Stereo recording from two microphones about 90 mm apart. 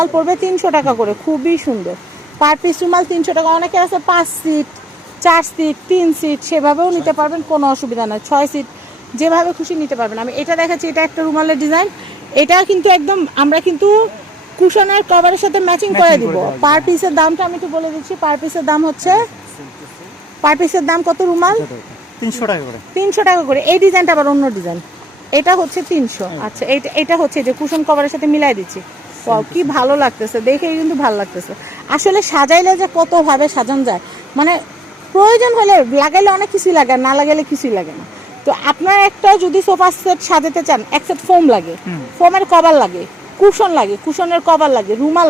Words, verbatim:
পড়বে তিনশো টাকা করে, খুবই সুন্দর। পার পিস রুমাল তিনশো টাকা। অনেকে আছে পাঁচ সিট, চার সিট, তিন সিট, সেভাবেও নিতে পারবেন, কোনো অসুবিধা নয়। ছয় সিট, যেভাবে খুশি নিতে পারবেন। আমি এটা দেখাচ্ছি, এটা একটা রুমালের ডিজাইন। এটা কিন্তু একদম আমরা কিন্তু কুশনের কভারের সাথে ম্যাচিং করে দিব। পার পিসের দামটা আমি একটু বলে দিচ্ছি। পার পিসের দাম হচ্ছে, পার পিসের দাম কত রুমাল? তিনশো টাকা করে। তিনশো টাকা করে। এই ডিজাইনটা আবার অন্য ডিজাইন, এটা হচ্ছে তিনশো। আচ্ছা, এটা এটা হচ্ছে যে কুশন কভারের সাথে মিলাই দিচ্ছি। কি ভালো লাগতেছে, দেখে কিন্তু ভালো লাগতেছে। আসলে সাজাইলে যে কত ভাবে সাজানো যায়, মানে প্রয়োজন হলে লাগাইলে অনেক কিছুই লাগে, না লাগাইলে কিছুই লাগে না। তো আপনার একটা যদি সোফা সেট সাজাতে চান, এক সেট ফোম লাগে, ফোমের কভার লাগে, কুশন লাগে, কুশনের কভার লাগে, রুমাল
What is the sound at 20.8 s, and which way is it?
Speech, 35° right (ahead or behind).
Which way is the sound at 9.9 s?
20° right (ahead or behind).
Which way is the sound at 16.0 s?
55° right (ahead or behind).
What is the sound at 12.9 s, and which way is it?
Speech, 90° right.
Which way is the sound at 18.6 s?
45° right (ahead or behind).